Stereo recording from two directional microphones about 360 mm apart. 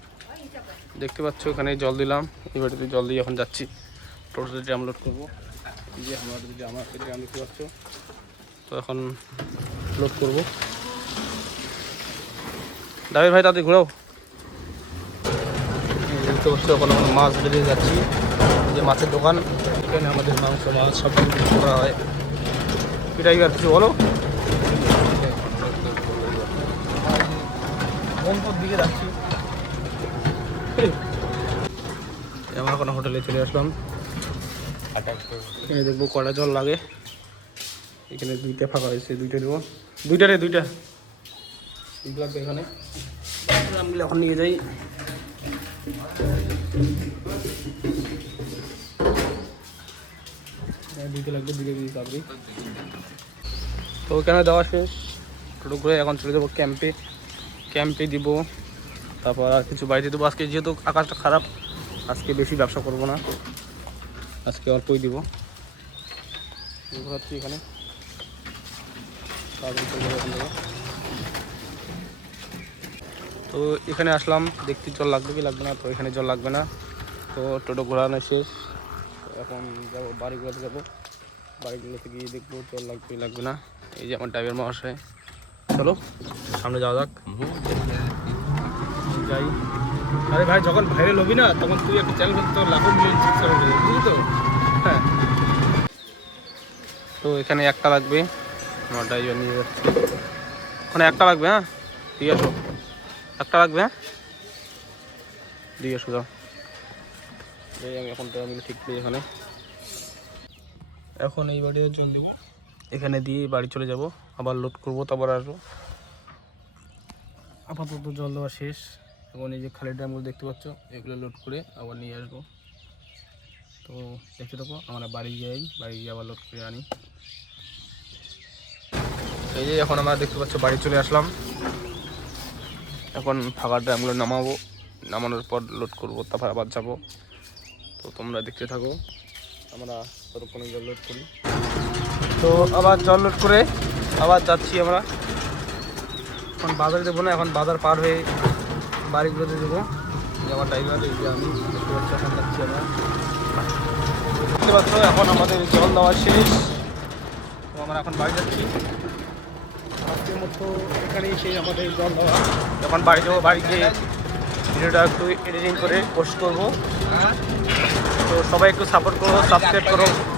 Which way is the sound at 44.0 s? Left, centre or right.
Centre.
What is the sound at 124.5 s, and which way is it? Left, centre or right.
Speech, centre.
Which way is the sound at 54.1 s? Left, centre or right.
Centre.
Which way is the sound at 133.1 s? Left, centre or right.
Centre.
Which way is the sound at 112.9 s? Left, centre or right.
Centre.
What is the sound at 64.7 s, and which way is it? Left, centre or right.
Speech, right.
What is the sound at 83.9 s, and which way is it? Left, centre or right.
Speech, centre.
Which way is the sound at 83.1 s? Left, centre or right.
Left.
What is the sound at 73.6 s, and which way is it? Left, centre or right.
Speech, centre.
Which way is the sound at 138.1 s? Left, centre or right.
Centre.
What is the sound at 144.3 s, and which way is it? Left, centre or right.
Speech, centre.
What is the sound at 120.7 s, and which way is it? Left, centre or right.
Speech, centre.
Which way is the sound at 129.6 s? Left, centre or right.
Centre.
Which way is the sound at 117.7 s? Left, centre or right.
Centre.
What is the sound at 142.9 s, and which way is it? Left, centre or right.
Speech, centre.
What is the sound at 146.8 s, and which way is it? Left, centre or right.
Speech, centre.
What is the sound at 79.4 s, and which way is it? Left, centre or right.
Speech, right.